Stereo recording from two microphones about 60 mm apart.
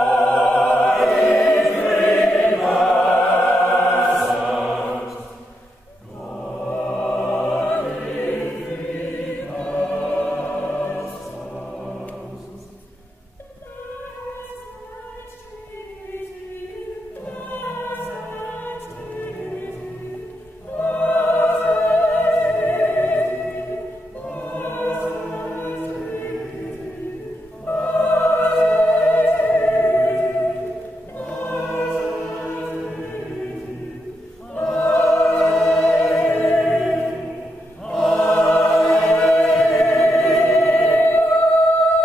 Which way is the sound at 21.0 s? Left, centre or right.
Left.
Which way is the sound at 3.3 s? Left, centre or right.
Left.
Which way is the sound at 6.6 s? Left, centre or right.
Left.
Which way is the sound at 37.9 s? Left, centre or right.
Centre.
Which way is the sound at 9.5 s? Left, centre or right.
Centre.